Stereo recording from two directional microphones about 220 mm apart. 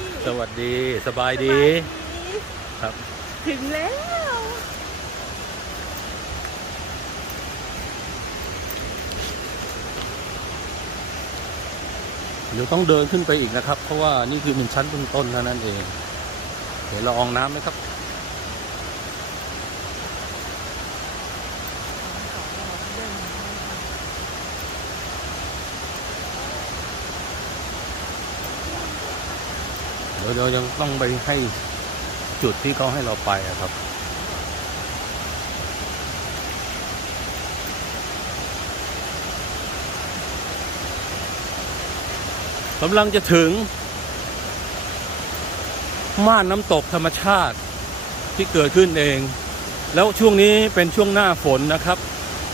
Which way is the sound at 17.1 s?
10° right (ahead or behind).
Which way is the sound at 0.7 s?
5° right (ahead or behind).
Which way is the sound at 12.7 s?
20° right (ahead or behind).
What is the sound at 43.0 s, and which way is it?
Speech, 5° right (ahead or behind).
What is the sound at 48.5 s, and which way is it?
Speech, 5° right (ahead or behind).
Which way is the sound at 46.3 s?
10° right (ahead or behind).